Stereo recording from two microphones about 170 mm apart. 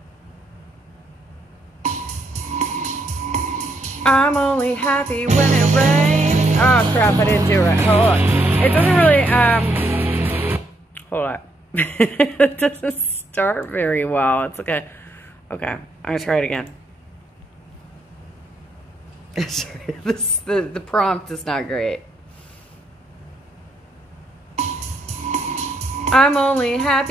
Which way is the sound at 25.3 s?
40° right (ahead or behind).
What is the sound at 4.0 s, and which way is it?
Music, 5° left (ahead or behind).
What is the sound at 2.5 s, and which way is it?
Music, 45° right (ahead or behind).